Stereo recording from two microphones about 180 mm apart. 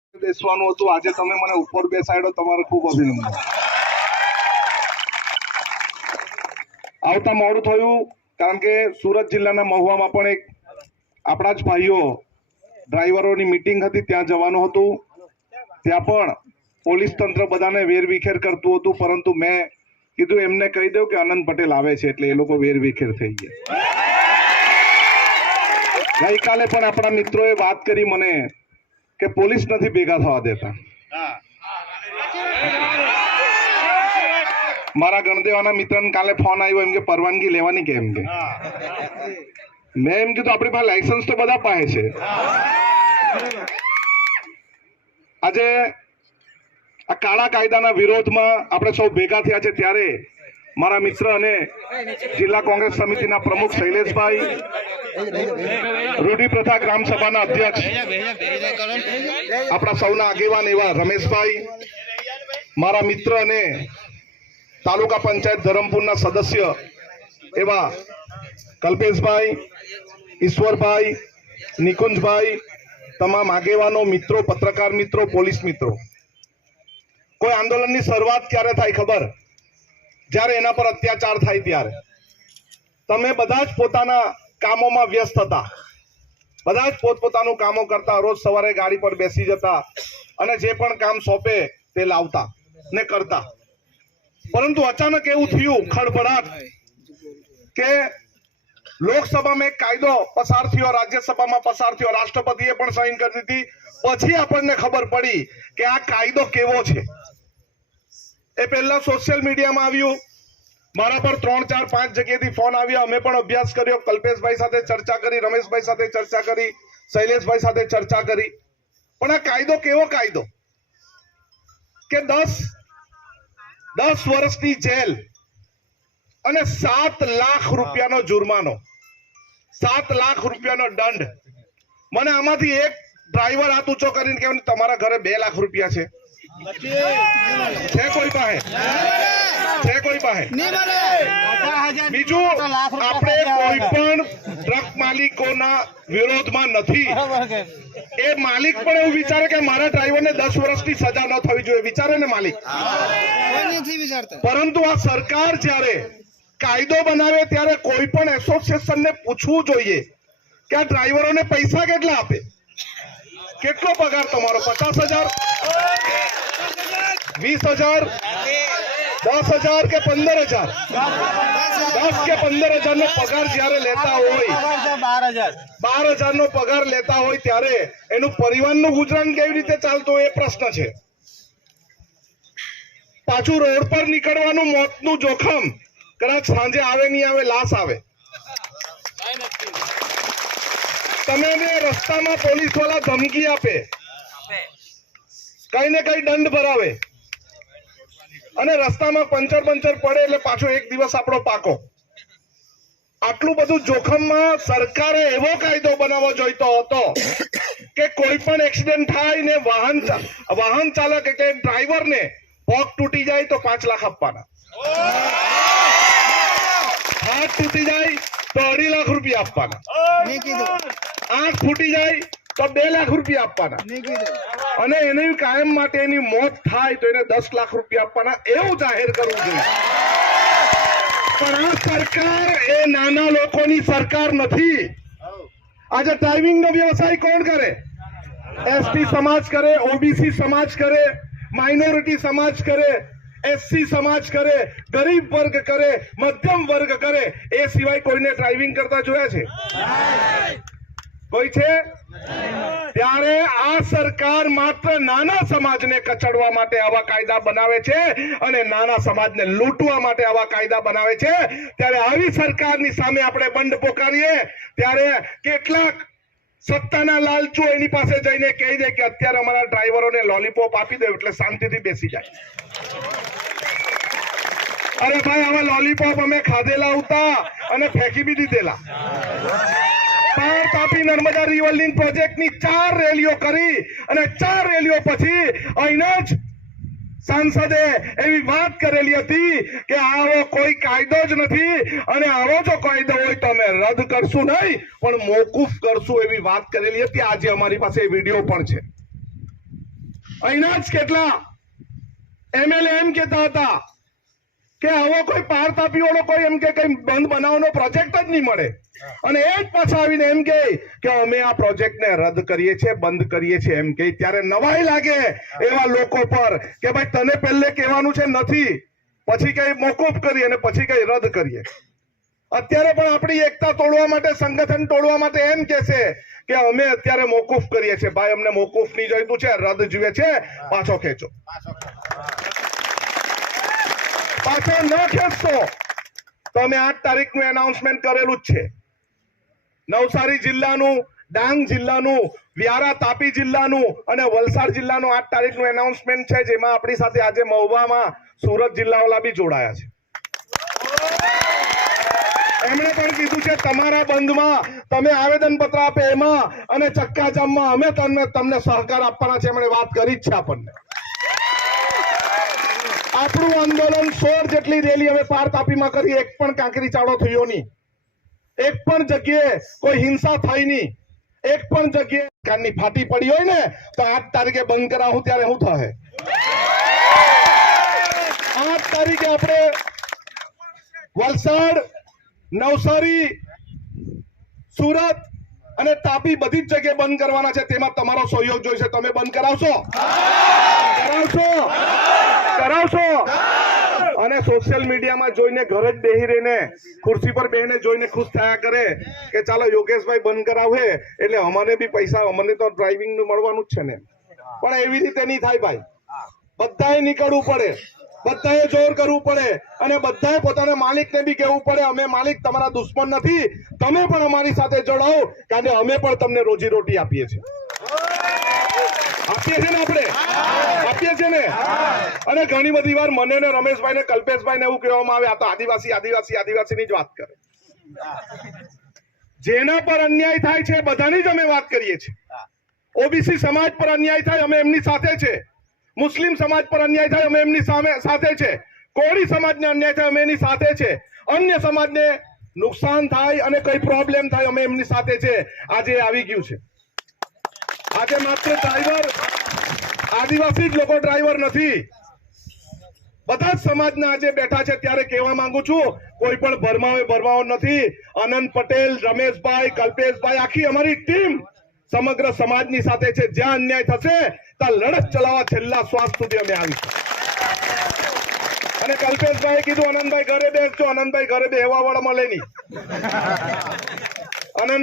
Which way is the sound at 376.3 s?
60° left (ahead or behind).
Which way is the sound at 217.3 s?
55° left (ahead or behind).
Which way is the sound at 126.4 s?
55° left (ahead or behind).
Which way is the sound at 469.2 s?
50° left (ahead or behind).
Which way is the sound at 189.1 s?
55° left (ahead or behind).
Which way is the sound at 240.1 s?
65° left (ahead or behind).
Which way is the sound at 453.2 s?
50° left (ahead or behind).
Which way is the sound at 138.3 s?
65° left (ahead or behind).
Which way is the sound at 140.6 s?
40° left (ahead or behind).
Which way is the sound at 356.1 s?
50° left (ahead or behind).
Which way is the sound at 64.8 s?
45° left (ahead or behind).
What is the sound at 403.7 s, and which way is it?
A man's voice, 40° left (ahead or behind).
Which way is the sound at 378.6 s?
45° left (ahead or behind).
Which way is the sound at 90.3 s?
55° left (ahead or behind).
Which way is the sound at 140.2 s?
65° left (ahead or behind).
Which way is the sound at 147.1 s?
35° left (ahead or behind).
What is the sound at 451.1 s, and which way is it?
A man's voice, 55° left (ahead or behind).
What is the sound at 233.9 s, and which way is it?
Speech, 25° left (ahead or behind).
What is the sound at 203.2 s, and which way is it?
A man's voice, 55° left (ahead or behind).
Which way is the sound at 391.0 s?
40° left (ahead or behind).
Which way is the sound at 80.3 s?
50° left (ahead or behind).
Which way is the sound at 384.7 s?
45° left (ahead or behind).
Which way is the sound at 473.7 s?
70° left (ahead or behind).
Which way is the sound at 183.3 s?
65° left (ahead or behind).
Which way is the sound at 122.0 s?
60° left (ahead or behind).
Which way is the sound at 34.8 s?
50° left (ahead or behind).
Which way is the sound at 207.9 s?
60° left (ahead or behind).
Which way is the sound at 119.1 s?
60° left (ahead or behind).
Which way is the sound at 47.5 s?
55° left (ahead or behind).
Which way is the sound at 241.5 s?
60° left (ahead or behind).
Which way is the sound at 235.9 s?
25° right (ahead or behind).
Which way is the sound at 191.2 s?
55° left (ahead or behind).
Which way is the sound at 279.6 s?
65° left (ahead or behind).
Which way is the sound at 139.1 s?
35° left (ahead or behind).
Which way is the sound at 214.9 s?
40° left (ahead or behind).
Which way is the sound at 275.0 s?
55° left (ahead or behind).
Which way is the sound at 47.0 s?
55° left (ahead or behind).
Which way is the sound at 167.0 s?
35° left (ahead or behind).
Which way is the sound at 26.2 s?
60° left (ahead or behind).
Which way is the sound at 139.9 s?
60° left (ahead or behind).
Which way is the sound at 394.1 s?
55° right (ahead or behind).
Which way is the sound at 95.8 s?
50° left (ahead or behind).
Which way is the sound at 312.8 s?
65° left (ahead or behind).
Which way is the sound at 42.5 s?
60° left (ahead or behind).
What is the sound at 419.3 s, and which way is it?
A man's voice, 40° left (ahead or behind).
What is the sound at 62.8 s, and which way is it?
A man's voice, 45° left (ahead or behind).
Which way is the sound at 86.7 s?
50° left (ahead or behind).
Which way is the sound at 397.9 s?
45° left (ahead or behind).